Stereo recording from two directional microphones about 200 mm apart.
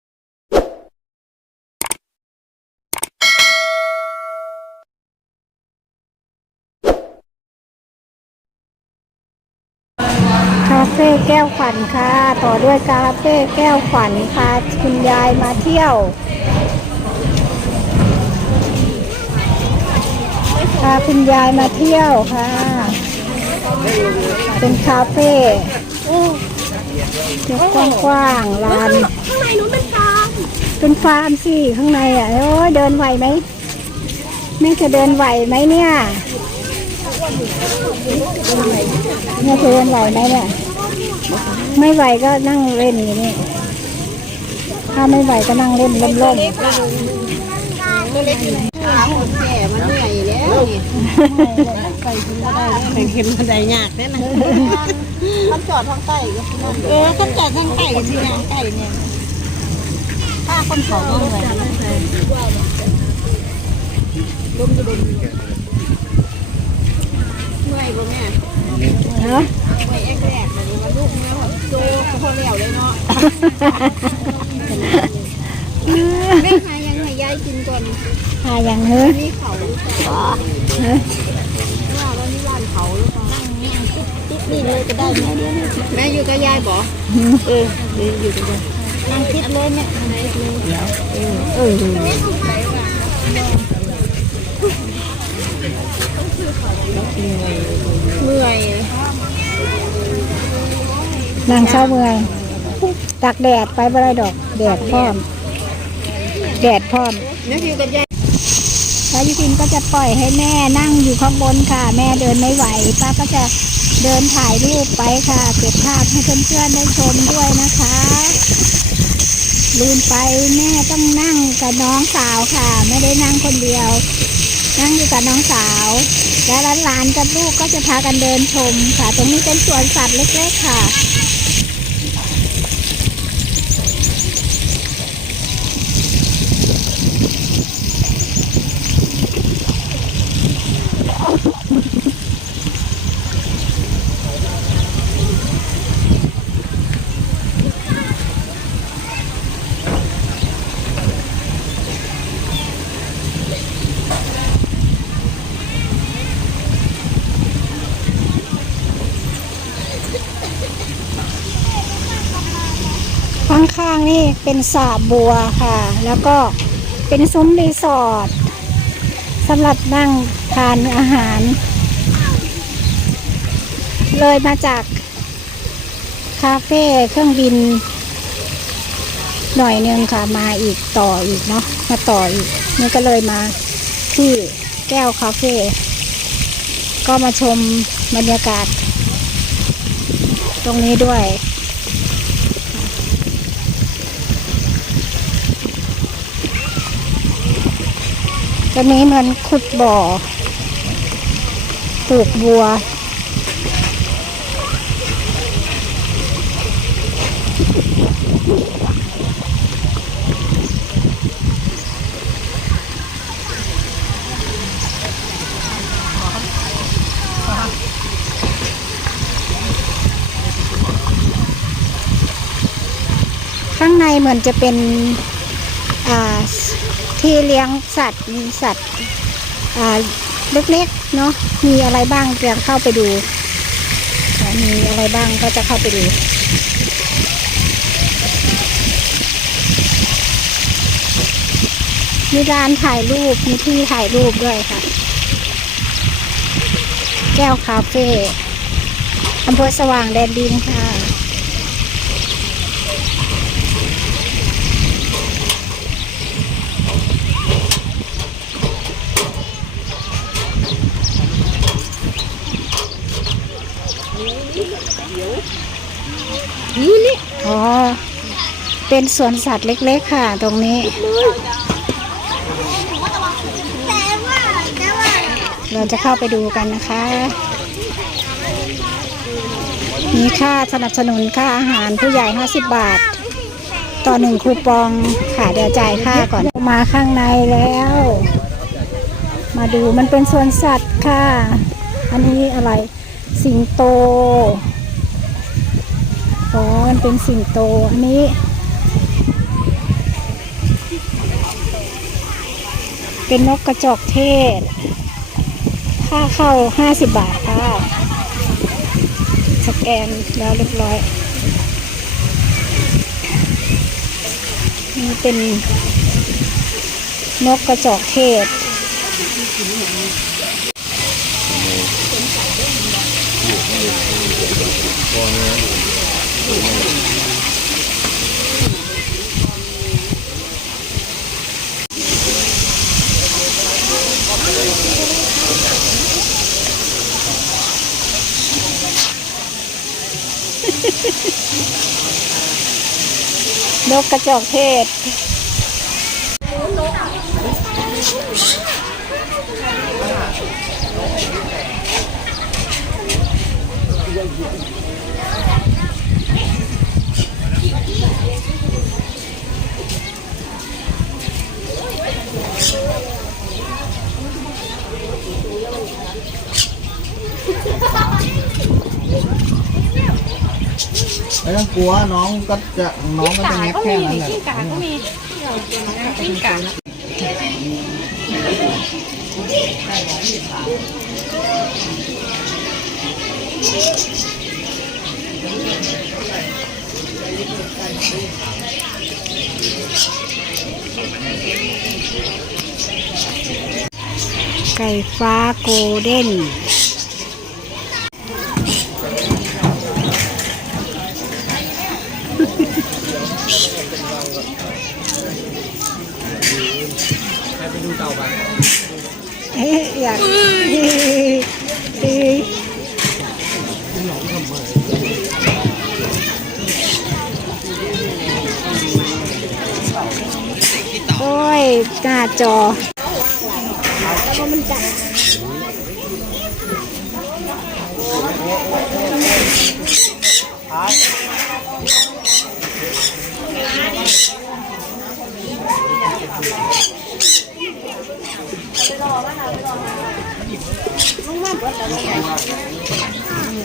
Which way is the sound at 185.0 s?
15° left (ahead or behind).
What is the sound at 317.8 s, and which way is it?
Speech, 10° left (ahead or behind).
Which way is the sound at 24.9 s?
10° left (ahead or behind).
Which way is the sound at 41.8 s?
10° left (ahead or behind).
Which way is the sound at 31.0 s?
10° left (ahead or behind).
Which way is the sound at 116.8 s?
Centre (ahead or behind).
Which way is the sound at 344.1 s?
5° left (ahead or behind).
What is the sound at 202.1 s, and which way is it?
Speech, 5° right (ahead or behind).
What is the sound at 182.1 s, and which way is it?
Speech, 10° left (ahead or behind).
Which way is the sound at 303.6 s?
10° left (ahead or behind).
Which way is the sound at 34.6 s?
10° left (ahead or behind).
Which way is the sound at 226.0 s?
5° left (ahead or behind).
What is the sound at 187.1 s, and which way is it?
Frying, 10° left (ahead or behind).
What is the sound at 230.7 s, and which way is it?
Speech, 10° left (ahead or behind).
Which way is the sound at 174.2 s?
10° left (ahead or behind).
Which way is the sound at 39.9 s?
20° left (ahead or behind).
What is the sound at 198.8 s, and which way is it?
Speech, centre (ahead or behind).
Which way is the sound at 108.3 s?
Centre (ahead or behind).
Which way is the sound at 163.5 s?
10° left (ahead or behind).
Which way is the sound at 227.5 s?
5° left (ahead or behind).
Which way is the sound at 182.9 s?
20° left (ahead or behind).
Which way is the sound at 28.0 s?
5° left (ahead or behind).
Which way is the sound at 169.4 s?
5° left (ahead or behind).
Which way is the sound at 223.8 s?
5° left (ahead or behind).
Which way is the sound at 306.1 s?
10° left (ahead or behind).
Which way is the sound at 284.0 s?
10° left (ahead or behind).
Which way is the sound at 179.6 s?
20° left (ahead or behind).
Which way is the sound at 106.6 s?
Centre (ahead or behind).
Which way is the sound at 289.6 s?
10° left (ahead or behind).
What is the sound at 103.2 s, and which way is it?
Speech, 10° left (ahead or behind).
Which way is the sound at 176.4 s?
10° left (ahead or behind).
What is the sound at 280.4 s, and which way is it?
Speech, 5° left (ahead or behind).